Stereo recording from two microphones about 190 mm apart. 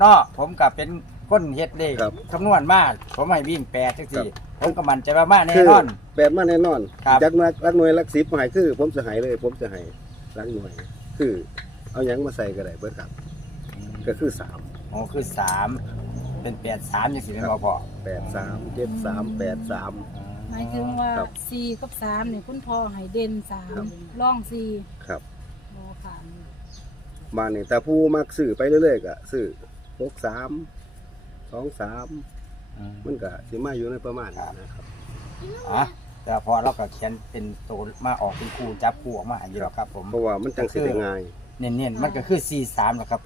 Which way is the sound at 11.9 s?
5° right (ahead or behind).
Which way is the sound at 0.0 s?
30° left (ahead or behind).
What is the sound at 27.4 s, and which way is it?
Speech, 10° right (ahead or behind).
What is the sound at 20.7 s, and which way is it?
Speech, 50° left (ahead or behind).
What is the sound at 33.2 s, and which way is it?
Speech, 10° right (ahead or behind).